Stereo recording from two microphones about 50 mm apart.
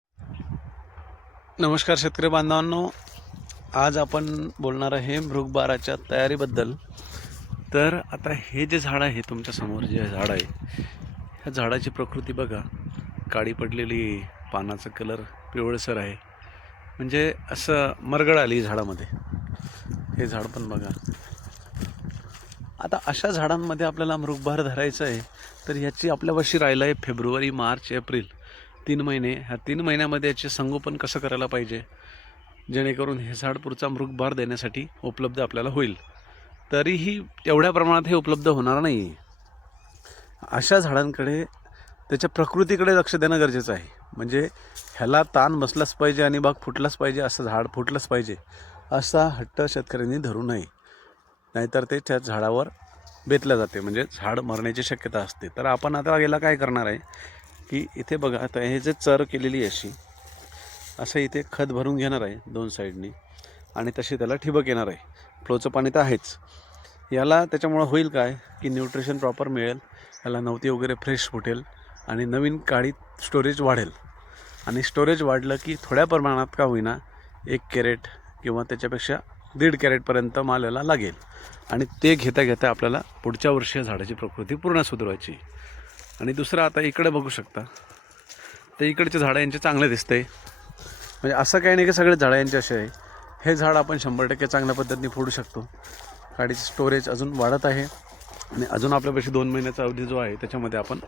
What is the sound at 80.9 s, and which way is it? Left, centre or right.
Speech, left.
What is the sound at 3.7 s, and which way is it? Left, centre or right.
Speech, left.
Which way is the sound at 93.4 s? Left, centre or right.
Left.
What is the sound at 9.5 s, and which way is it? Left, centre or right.
Speech, centre.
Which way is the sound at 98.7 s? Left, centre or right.
Left.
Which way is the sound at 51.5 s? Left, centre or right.
Left.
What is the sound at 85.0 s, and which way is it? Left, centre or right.
Speech, left.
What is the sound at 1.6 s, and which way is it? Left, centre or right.
Speech, centre.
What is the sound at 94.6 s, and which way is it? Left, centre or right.
Speech, left.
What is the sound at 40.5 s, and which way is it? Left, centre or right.
Speech, left.